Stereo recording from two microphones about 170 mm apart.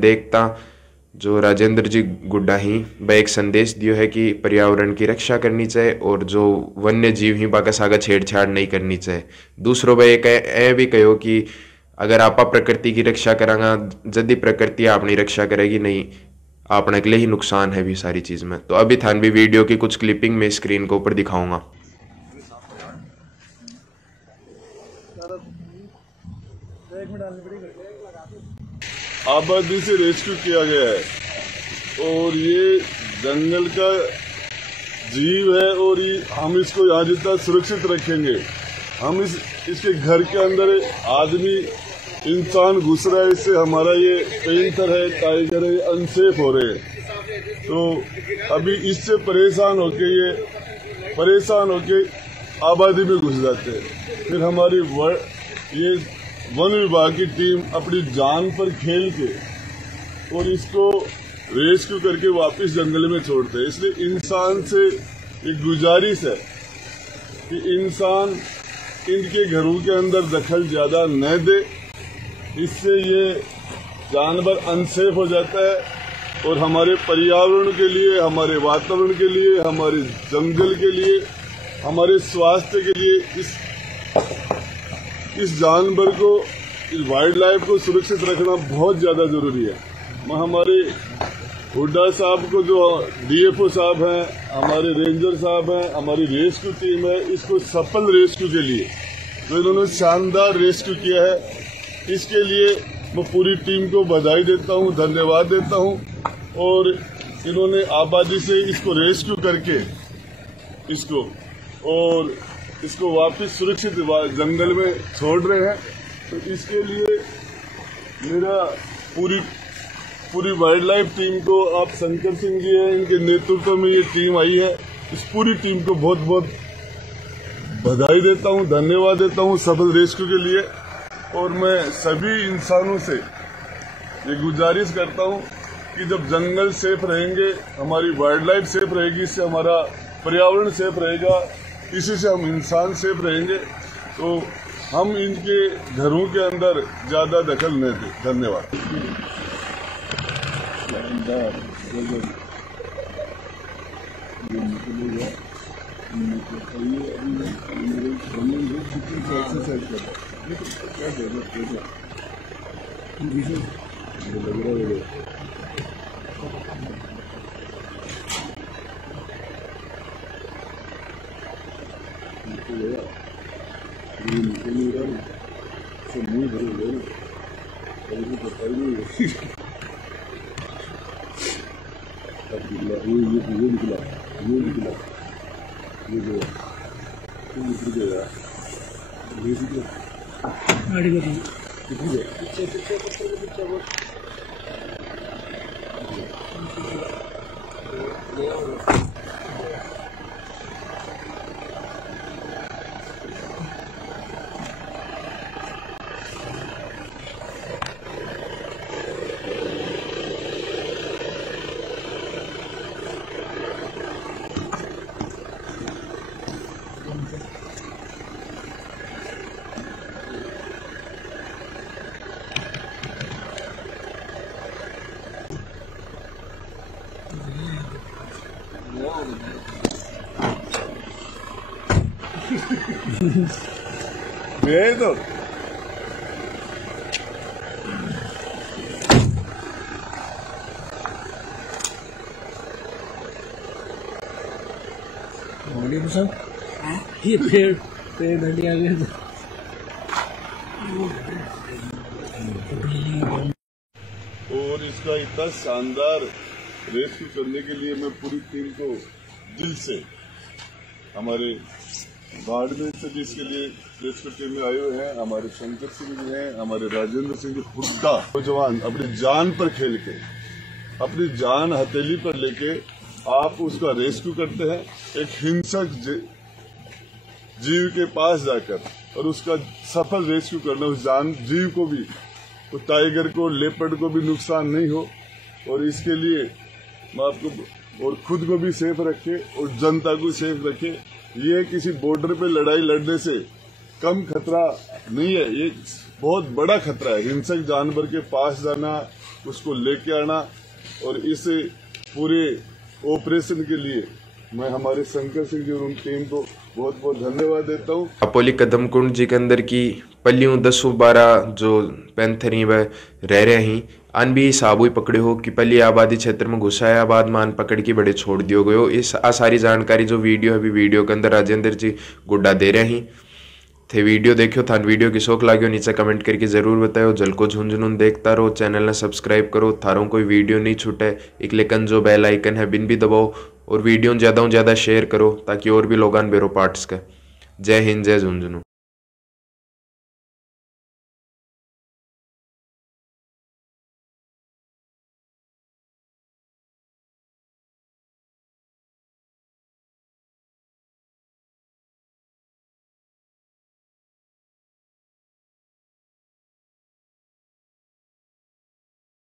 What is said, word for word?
देखता जो राजेंद्र जी गुड्डा ही वह एक संदेश दियो है कि पर्यावरण की रक्षा करनी चाहिए और जो वन्य जीव ही बाका सागा छेड़छाड़ नहीं करनी चाहिए। दूसरों वह एक ए भी कहो कि अगर आप प्रकृति की रक्षा करांगा, जदि प्रकृति अपनी रक्षा करेगी नहीं, आपने के लिए ही नुकसान है भी सारी चीज़ में। तो अभी थान भी वीडियो की कुछ क्लिपिंग में स्क्रीन के ऊपर दिखाऊंगा। आबादी से रेस्क्यू किया गया है और ये जंगल का जीव है और ये हम इसको यहाँ जितना सुरक्षित रखेंगे। हम इस इसके घर के अंदर आदमी इंसान घुस रहा है, इससे हमारा ये पेंथर है, टाइगर है, अनसेफ हो रहे हैं। तो अभी इससे परेशान होके ये परेशान होके आबादी में घुस जाते हैं। फिर हमारी ये वन विभाग की टीम अपनी जान पर खेल के और इसको रेस्क्यू करके वापस जंगल में छोड़ते हैं। इसलिए इंसान से एक गुजारिश है कि इंसान इनके घरों के अंदर दखल ज्यादा न दे, इससे ये जानवर अनसेफ हो जाता है और हमारे पर्यावरण के लिए, हमारे वातावरण के लिए, हमारे जंगल के लिए, हमारे स्वास्थ्य के लिए इस इस जानवर को, इस वाइल्ड लाइफ को सुरक्षित रखना बहुत ज्यादा जरूरी है। मैं हमारे हुड्डा साहब को, जो डीएफओ साहब हैं, हमारे रेंजर साहब हैं, हमारी रेस्क्यू टीम है, इसको सफल रेस्क्यू के लिए तो इन्होंने शानदार रेस्क्यू किया है, इसके लिए मैं पूरी टीम को बधाई देता हूं, धन्यवाद देता हूं। और इन्होंने आबादी से इसको रेस्क्यू करके इसको और इसको वापस सुरक्षित जंगल में छोड़ रहे हैं। तो इसके लिए मेरा पूरी पूरी वाइल्ड लाइफ टीम को, आप शंकर सिंह जी हैं, इनके नेतृत्व में ये टीम आई है, इस पूरी टीम को बहुत बहुत बधाई देता हूं, धन्यवाद देता हूं सफल रेस्क्यू के लिए। और मैं सभी इंसानों से ये गुजारिश करता हूं कि जब जंगल सेफ रहेंगे, हमारी वाइल्ड लाइफ सेफ रहेगी, इससे हमारा पर्यावरण सेफ रहेगा, इसी से हम इंसान सेफ रहेंगे। तो हम इनके घरों के अंदर ज्यादा दखल न दें। धन्यवाद। muy bueno, Alhamdulillah, ini ini ini gila, ini gila, ini gila, ini gila, ini gila. Ada lagi. Ini gila. Cek cek cek cek cek. Betul. Mau dia besar? Ah, hipir, pernah dia lihat. और इसका इतना शानदार rescue करने के लिए मैं पूरी team को दिल से, हमारे गार्डमैन से जिसके लिए रेस्क्यू टीम में आए हुए हैं, हमारे शंकर सिंह जी हैं, हमारे राजेंद्र सिंह जी, खुदा नौजवान अपनी जान पर खेल के, अपनी जान हथेली पर लेके आप उसका रेस्क्यू करते हैं। एक हिंसक जीव के पास जाकर और उसका सफल रेस्क्यू करना, उस जान जीव को भी, उस टाइगर को, लेपर्ड को भी नुकसान नहीं हो, और इसके लिए मैं आपको और खुद को भी सेफ रखे और जनता को सेफ रखे। ये किसी बॉर्डर पे लड़ाई लड़ने से कम खतरा नहीं है, ये बहुत बड़ा खतरा है। हिंसक जानवर के पास जाना, उसको लेके आना, और इस पूरे ऑपरेशन के लिए मैं हमारे शंकर सिंह जी और उन टीम को बहुत बहुत धन्यवाद देता हूँ। अपोली कदमकुंड जी के अंदर की पलियों दसों बारह जो पैंथर ही वह रह रहे हैं, अन भी साबुई पकड़े हो कि पली आबादी क्षेत्र में घुसाया आबाद मान पकड़ के बड़े छोड़ दियो गयो। इस आ सारी जानकारी जो वीडियो है अभी वीडियो के अंदर राजेंद्र जी गुड्डा दे रहे हैं थे। वीडियो देखियो था, वीडियो की शौक लाग्यो नीचे कमेंट करके जरूर बताओ। जल को झुंझुनून देखता रहो, चैनल ने सब्सक्राइब करो, थारों कोई वीडियो नहीं छूटे। एक लेकिन जो बेल आइकन है बिन भी दबाओ, और वीडियो ज़्यादा ज़्यादा शेयर करो ताकि और भी लोग बेरो पार्ट्स का। जय हिंद, जय झुंझुनू।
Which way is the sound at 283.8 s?
15° right (ahead or behind).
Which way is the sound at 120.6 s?
30° right (ahead or behind).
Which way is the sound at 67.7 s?
35° right (ahead or behind).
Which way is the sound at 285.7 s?
20° right (ahead or behind).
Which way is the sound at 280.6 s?
25° right (ahead or behind).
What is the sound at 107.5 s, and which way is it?
A man's voice, 35° right (ahead or behind).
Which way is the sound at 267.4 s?
25° right (ahead or behind).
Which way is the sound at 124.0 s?
35° right (ahead or behind).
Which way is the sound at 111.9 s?
50° right (ahead or behind).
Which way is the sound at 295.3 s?
30° right (ahead or behind).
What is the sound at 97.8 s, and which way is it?
A man's voice, 35° right (ahead or behind).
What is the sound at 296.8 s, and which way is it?
A man's voice, 25° right (ahead or behind).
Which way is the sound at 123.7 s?
50° right (ahead or behind).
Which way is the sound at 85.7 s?
30° right (ahead or behind).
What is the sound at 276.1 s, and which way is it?
A man's voice, 25° right (ahead or behind).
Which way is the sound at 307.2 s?
20° right (ahead or behind).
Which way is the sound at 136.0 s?
10° right (ahead or behind).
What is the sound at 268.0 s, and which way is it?
A man's voice, centre (ahead or behind).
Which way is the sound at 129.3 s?
15° right (ahead or behind).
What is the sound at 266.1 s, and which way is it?
A man's voice, 25° right (ahead or behind).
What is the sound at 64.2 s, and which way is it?
Speech, centre (ahead or behind).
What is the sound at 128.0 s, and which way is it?
A man's voice, 45° right (ahead or behind).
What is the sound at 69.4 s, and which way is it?
A man's voice, 30° right (ahead or behind).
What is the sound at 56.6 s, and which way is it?
A man's voice, 35° right (ahead or behind).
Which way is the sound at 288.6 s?
15° right (ahead or behind).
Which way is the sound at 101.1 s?
25° right (ahead or behind).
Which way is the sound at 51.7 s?
25° right (ahead or behind).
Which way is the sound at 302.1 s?
25° right (ahead or behind).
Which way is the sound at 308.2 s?
Centre (ahead or behind).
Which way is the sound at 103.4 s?
30° right (ahead or behind).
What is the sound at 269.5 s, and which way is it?
A man's voice, 25° right (ahead or behind).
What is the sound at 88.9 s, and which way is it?
A man's voice, 35° right (ahead or behind).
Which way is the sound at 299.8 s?
25° right (ahead or behind).